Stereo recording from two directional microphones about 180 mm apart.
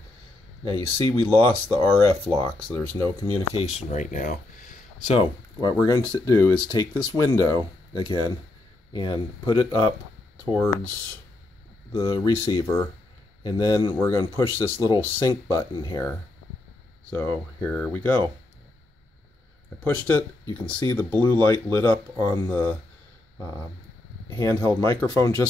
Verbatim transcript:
Now you see we lost the R F lock, so there's no communication right now. So what we're going to do is take this window again and put it up towards the receiver, and then we're going to push this little sync button here. So here we go. I pushed it. You can see the blue light lit up on the um, handheld microphone just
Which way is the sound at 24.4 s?
15° left (ahead or behind).